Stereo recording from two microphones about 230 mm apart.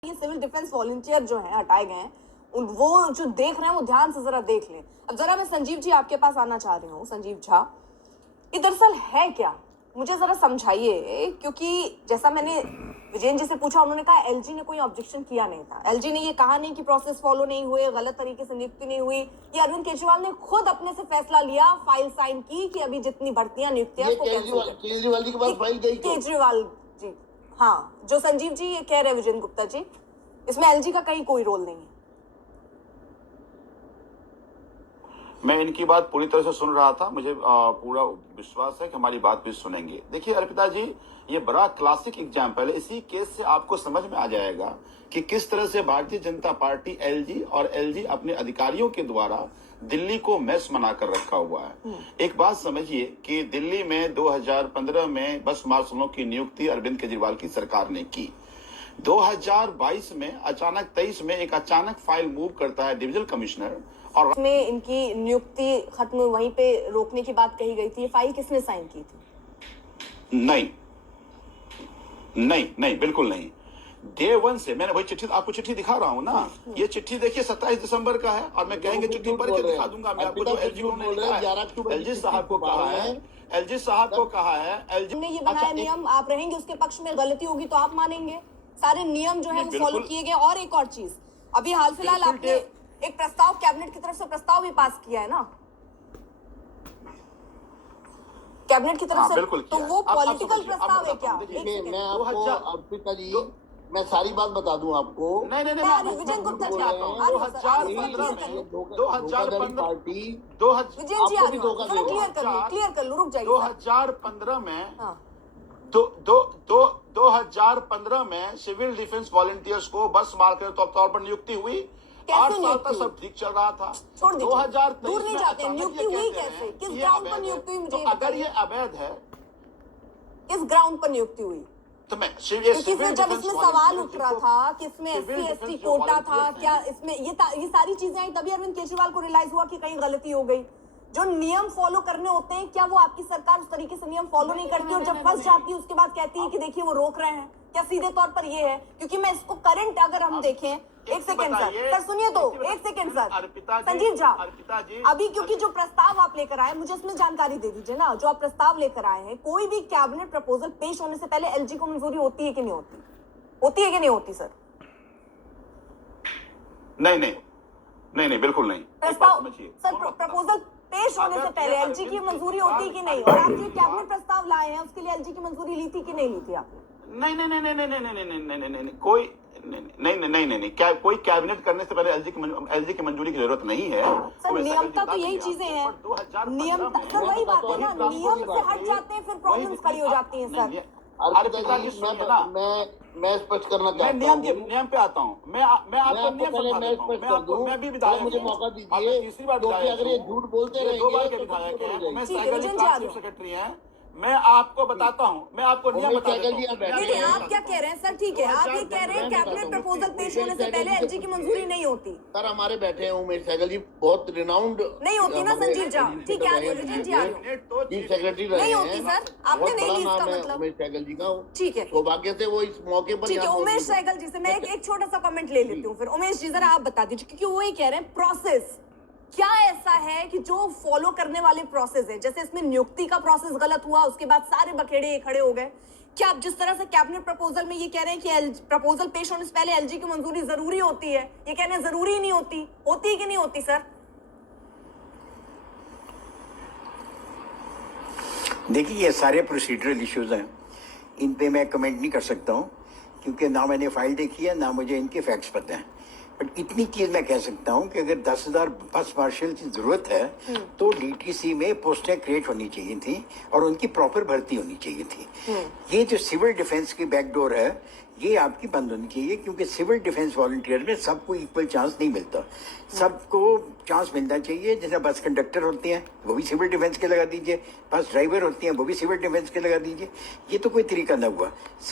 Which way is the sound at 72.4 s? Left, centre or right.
Right.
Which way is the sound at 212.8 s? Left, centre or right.
Right.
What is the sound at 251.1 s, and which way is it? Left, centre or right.
A woman's voice, right.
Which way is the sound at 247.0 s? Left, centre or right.
Right.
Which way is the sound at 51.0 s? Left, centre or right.
Right.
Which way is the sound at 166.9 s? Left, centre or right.
Right.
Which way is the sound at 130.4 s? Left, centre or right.
Centre.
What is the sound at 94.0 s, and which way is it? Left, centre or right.
Speech, right.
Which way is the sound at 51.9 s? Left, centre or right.
Right.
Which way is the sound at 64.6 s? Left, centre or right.
Right.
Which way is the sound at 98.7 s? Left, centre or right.
Centre.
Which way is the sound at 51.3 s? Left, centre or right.
Right.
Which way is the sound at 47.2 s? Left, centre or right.
Right.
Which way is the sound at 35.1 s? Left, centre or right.
Right.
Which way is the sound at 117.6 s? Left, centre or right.
Centre.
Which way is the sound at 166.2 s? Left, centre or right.
Right.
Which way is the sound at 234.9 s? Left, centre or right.
Right.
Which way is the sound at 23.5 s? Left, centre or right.
Right.